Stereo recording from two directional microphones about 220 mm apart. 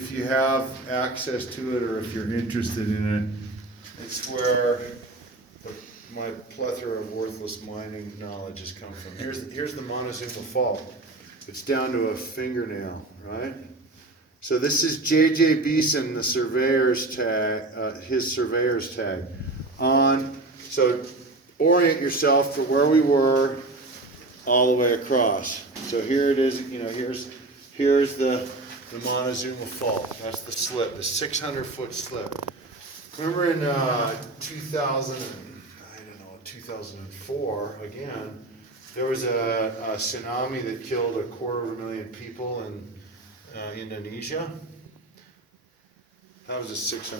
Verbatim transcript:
If you have access to it or if you're interested in it, it's where the, my plethora of worthless mining knowledge has come from. Here's, here's the Montezuma Fault. It's down to a fingernail, right? So this is J J Beeson, the surveyor's tag, uh, his surveyor's tag. On, so orient yourself to where we were all the way across. So here it is, you know, here's, here's the, the Montezuma Fault. That's the slip, the six hundred foot slip. Remember in uh, two thousand, I don't know, two thousand four, again, there was a, a tsunami that killed a quarter of a million people in uh, Indonesia. That was a six hundred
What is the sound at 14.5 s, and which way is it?
A man's voice, 40° left (ahead or behind).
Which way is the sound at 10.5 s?
40° left (ahead or behind).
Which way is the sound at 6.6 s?
50° left (ahead or behind).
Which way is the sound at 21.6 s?
40° left (ahead or behind).